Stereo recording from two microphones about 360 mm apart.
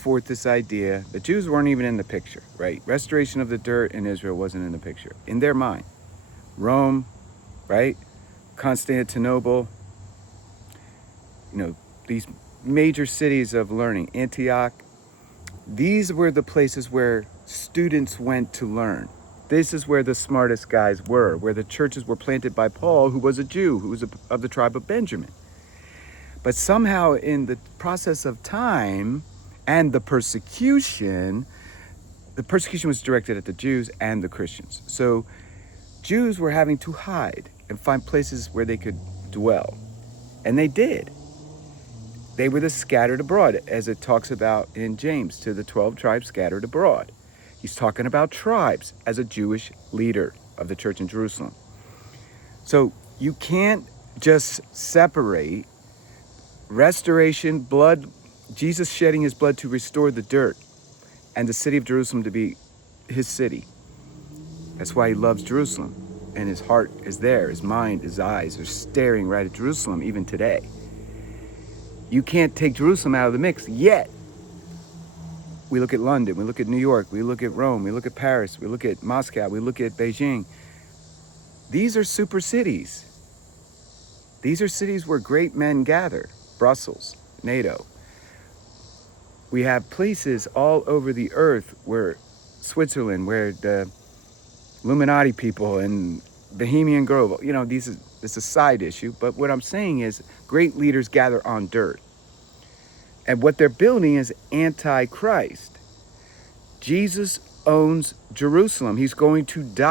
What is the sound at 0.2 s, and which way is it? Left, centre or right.
Speech, centre.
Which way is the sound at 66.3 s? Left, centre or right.
Centre.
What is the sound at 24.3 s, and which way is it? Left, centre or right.
Speech, centre.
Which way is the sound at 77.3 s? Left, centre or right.
Centre.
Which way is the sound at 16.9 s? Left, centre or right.
Right.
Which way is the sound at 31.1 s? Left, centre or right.
Right.